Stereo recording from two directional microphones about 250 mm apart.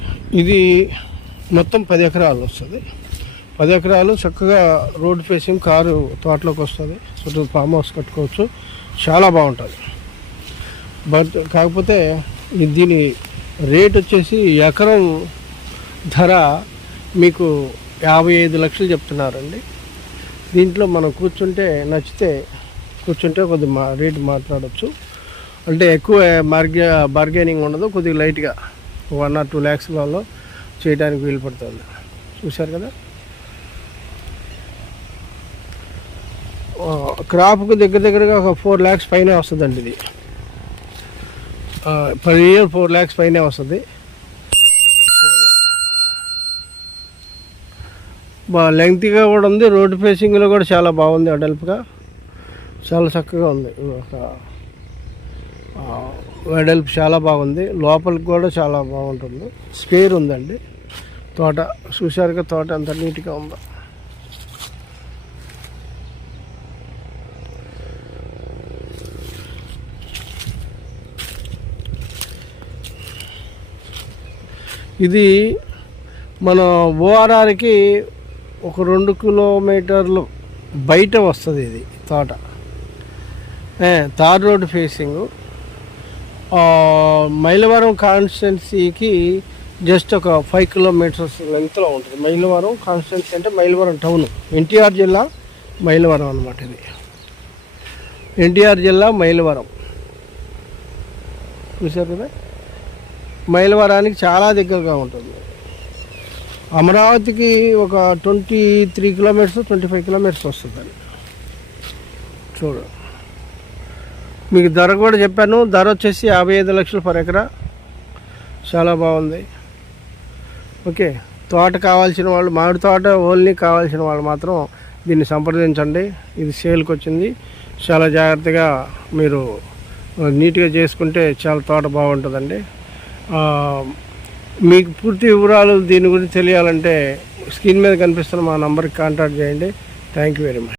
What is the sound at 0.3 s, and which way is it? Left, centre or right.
Speech, left.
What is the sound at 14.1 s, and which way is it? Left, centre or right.
Speech, left.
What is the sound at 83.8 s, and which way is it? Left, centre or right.
Speech, centre.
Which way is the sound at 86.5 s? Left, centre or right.
Left.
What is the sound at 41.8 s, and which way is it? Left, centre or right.
Speech, left.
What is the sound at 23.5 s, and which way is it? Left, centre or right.
Speech, left.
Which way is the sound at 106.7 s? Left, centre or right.
Left.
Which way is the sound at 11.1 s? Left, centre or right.
Left.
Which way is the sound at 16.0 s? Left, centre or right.
Centre.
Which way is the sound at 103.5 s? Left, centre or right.
Centre.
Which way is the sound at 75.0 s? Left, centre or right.
Centre.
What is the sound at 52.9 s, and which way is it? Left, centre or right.
Speech, centre.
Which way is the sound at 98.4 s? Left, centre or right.
Centre.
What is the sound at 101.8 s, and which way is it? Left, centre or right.
Speech, centre.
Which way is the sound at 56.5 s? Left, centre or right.
Centre.